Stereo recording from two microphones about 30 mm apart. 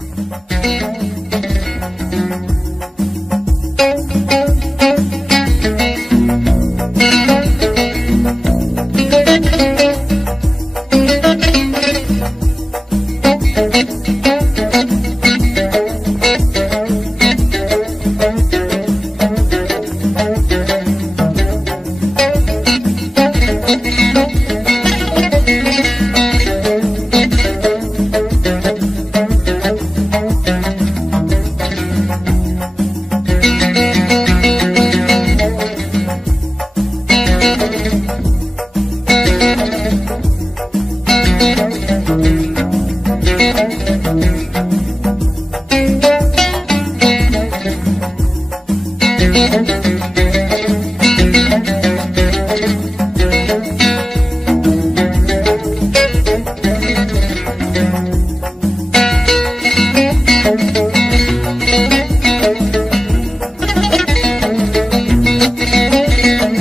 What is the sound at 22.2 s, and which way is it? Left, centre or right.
Music, centre.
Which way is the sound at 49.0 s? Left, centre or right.
Centre.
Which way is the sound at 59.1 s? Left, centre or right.
Centre.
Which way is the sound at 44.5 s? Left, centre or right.
Centre.